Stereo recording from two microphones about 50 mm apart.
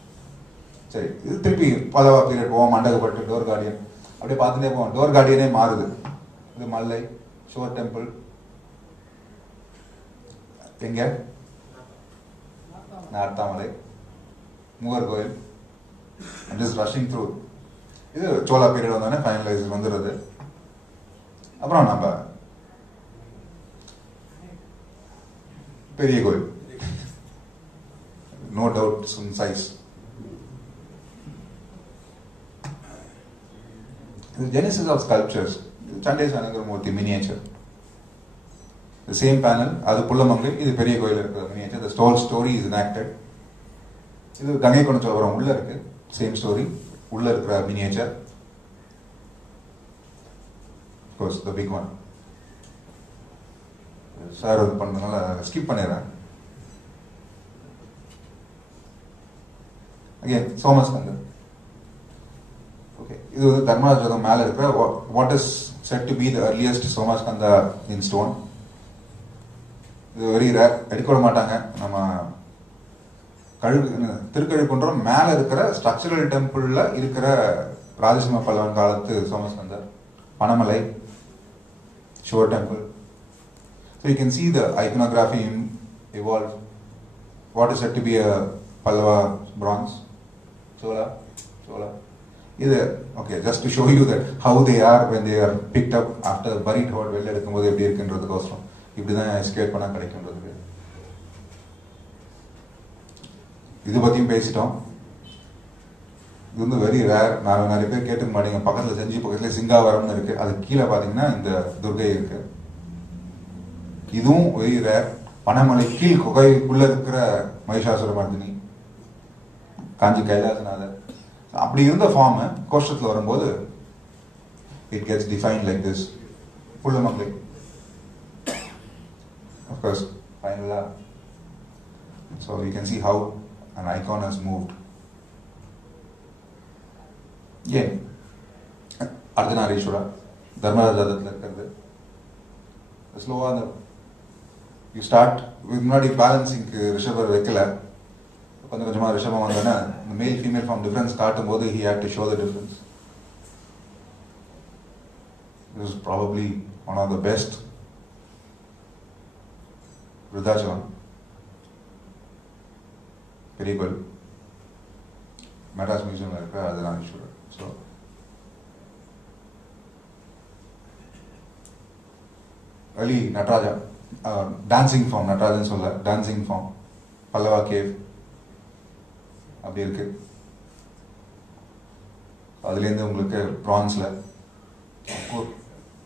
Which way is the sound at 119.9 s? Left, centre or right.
Right.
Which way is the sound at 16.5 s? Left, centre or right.
Right.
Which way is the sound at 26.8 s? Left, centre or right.
Right.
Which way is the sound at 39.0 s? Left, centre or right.
Right.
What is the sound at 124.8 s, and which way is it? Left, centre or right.
Speech, right.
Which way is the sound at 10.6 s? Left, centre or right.
Right.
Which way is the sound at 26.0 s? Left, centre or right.
Right.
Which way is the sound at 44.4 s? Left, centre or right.
Right.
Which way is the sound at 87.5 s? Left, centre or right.
Right.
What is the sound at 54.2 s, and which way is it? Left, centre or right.
A man's voice, right.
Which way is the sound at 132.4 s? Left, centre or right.
Right.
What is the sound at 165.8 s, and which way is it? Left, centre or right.
Speech, right.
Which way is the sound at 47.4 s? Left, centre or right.
Right.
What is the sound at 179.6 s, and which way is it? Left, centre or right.
Speech, right.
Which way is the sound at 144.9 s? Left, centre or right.
Right.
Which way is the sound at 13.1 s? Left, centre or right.
Right.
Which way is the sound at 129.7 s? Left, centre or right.
Right.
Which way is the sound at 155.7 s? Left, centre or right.
Right.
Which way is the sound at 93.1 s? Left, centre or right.
Right.